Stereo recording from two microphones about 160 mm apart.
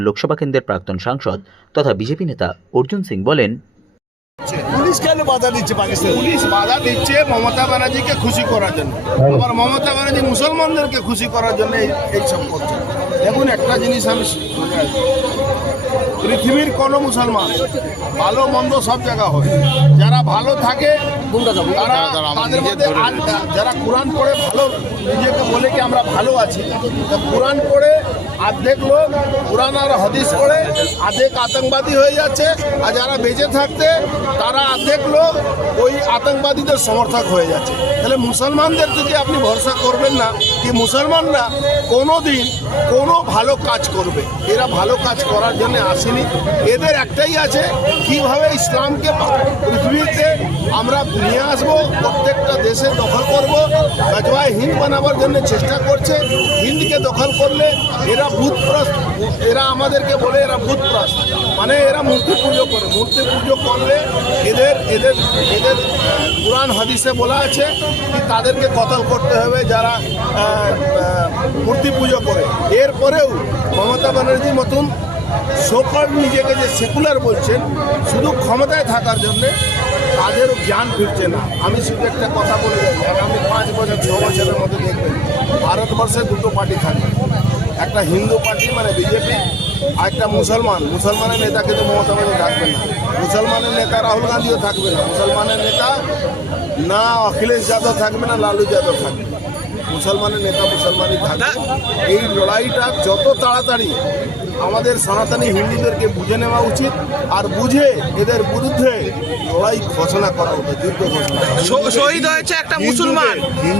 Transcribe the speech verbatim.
লোকসভা কেন্দ্রের প্রাক্তন সাংসদ তথা বিজেপি নেতা অর্জুন সিং বলেন, পুলিশ কেন বাধা দিচ্ছে? পাকিস্তান পুলিশ বাধা দিচ্ছে মমতা ব্যানার্জিকে খুশি করার জন্য, আবার মমতা ব্যানার্জি মুসলমানদেরকে খুশি করার জন্য এই সব করছে। দেখুন, একটা জিনিস আমি পৃথিবীর কোনো মুসলমান ভালো মন্দ সব জায়গা হয়, যারা ভালো থাকে তারা তাদের মধ্যে, যারা কোরআন পড়ে ভালো নিজেকে বলে কি আমরা ভালো আছি, কোরআন পড়ে অর্ধেক লোক কোরআন আর হাদিস পড়ে অর্ধেক আতঙ্কবাদী হয়ে যাচ্ছে, আর যারা বেঁচে থাকতে তারা অর্ধেক লোক ওই আতঙ্কবাদীদের সমর্থক হয়ে যাচ্ছে। তাহলে মুসলমানদের যদি আপনি ভরসা করবেন না কি মুসলমানরা কোনো দিন কোনো ভালো কাজ করবে, এরা ভালো কাজ করার জন্য আসেনি। এদের একটাই আছে, কিভাবে ইসলামকে পৃথিবীতে আমরা নিয়ে আসবো, প্রত্যেকটা দেশে দখল করবো, গজওয়ায় হিন্দ বানাবার জন্য চেষ্টা করছে। হিন্দকে দখল করলে এরা বুতপ্রস্ত, এরা আমাদেরকে বলে এরা বুতপ্রস্ত, মানে এরা মূর্তি পুজো করে। মূর্তি পুজো করলে এদের এদের এদের কুরআন হাদিসে বলা আছে কি তাদেরকে কতল করতে হবে যারা মূর্তি পুজো করে। এরপরেও মমতা ব্যানার্জির মতন সকল নিজেকে যে সেকুলার বলছেন শুধু ক্ষমতায় থাকার জন্যে, তাদেরও জ্ঞান ফিরছে না। আমি শুধু একটা কথা বলে যাই, আগামী পাঁচ বছর ছ বছরের মধ্যে দেখবেন ভারতবর্ষে দুটো পার্টি থাকবে, একটা হিন্দু পার্টি মানে বিজেপি, আর একটা মুসলমান। মুসলমানের নেতা কিন্তু মমতা ব্যানার্জি থাকবে না, মুসলমানের নেতা রাহুল গান্ধীও থাকবে না, মুসলমানের নেতা না অখিলেশ যাদব থাকবে না লালু যাদব থাকবে, মুসলমানের নেতা মুসলমানই থাকবে। এই লড়াইটা যত তাড়াতাড়ি আমাদের সনাতনী হিন্দুদেরকে বুঝে নেওয়া উচিত, আর বুঝে এদের বিরুদ্ধে লড়াই ঘোষণা করা উচিত, যুদ্ধ ঘোষণা। শহীদ হয়েছে একটা মুসলমান।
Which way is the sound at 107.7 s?
45° left (ahead or behind).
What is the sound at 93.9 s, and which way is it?
Speech, 40° left (ahead or behind).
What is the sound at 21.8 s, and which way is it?
A man's voice, 5° left (ahead or behind).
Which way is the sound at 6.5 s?
15° left (ahead or behind).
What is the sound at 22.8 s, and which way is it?
Speech, 10° left (ahead or behind).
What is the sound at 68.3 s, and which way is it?
A man's voice, 10° left (ahead or behind).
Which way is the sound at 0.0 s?
Centre (ahead or behind).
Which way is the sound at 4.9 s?
70° left (ahead or behind).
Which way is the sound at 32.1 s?
15° left (ahead or behind).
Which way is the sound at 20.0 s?
5° left (ahead or behind).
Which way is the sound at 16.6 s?
10° left (ahead or behind).